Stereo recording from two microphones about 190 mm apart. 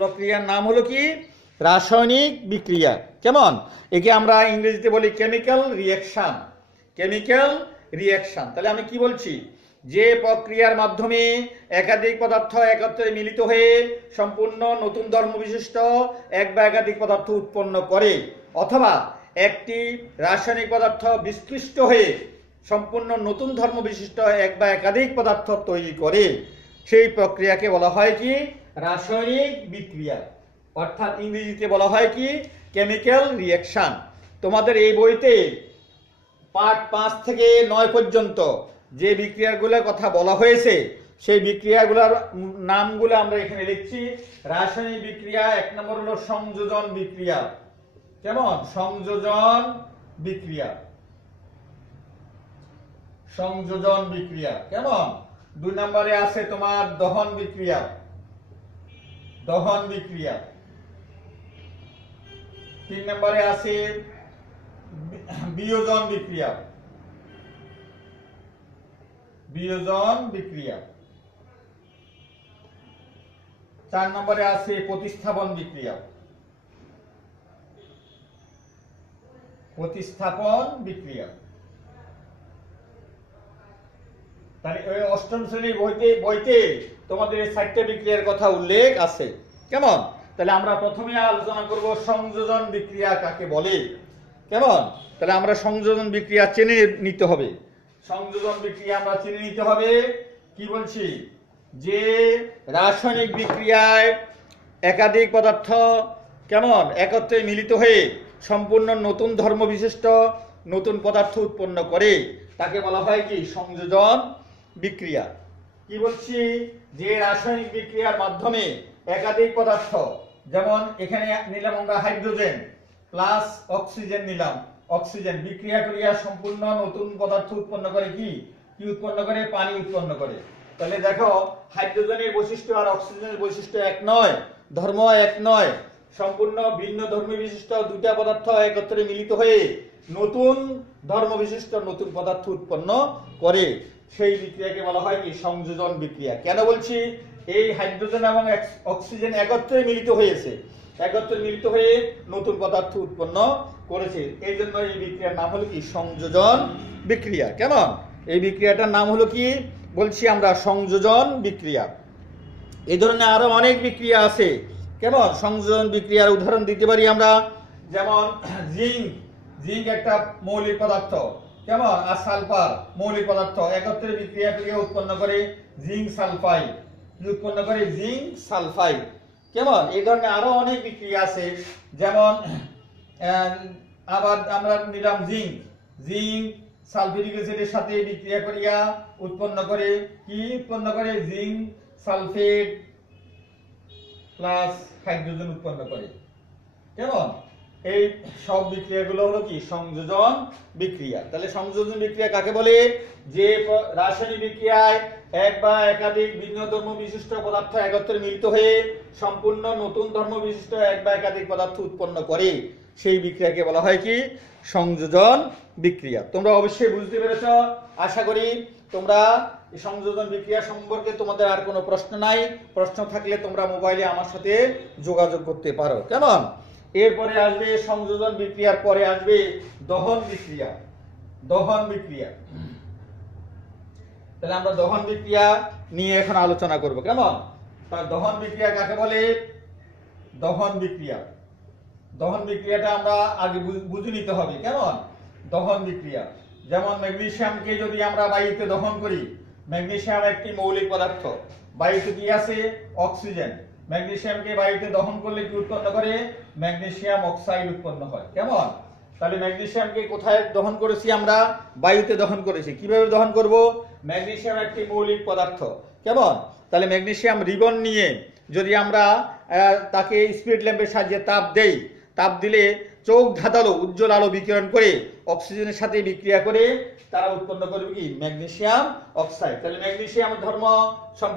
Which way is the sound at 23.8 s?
Centre (ahead or behind).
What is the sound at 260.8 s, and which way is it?
Speech, 30° right (ahead or behind).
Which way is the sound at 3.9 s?
15° right (ahead or behind).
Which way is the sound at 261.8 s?
10° right (ahead or behind).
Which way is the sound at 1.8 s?
25° right (ahead or behind).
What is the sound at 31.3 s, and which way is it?
Speech, 5° right (ahead or behind).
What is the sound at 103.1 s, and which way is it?
Speech, 10° right (ahead or behind).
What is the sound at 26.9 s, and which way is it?
Speech, 5° right (ahead or behind).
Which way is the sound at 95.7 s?
5° left (ahead or behind).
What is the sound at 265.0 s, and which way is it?
A man's voice, 20° right (ahead or behind).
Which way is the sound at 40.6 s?
20° right (ahead or behind).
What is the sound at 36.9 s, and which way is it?
A man's voice, 20° right (ahead or behind).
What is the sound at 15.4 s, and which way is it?
A man's voice, 5° right (ahead or behind).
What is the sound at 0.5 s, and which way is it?
Speech, 5° right (ahead or behind).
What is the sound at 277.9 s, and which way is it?
Speech, 20° right (ahead or behind).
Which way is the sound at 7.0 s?
5° right (ahead or behind).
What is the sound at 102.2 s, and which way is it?
Speech, 25° left (ahead or behind).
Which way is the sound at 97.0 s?
10° right (ahead or behind).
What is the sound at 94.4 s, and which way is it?
A man's voice, 15° right (ahead or behind).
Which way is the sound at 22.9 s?
45° left (ahead or behind).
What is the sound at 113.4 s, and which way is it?
Speech, 5° right (ahead or behind).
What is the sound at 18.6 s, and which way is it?
A man's voice, 15° right (ahead or behind).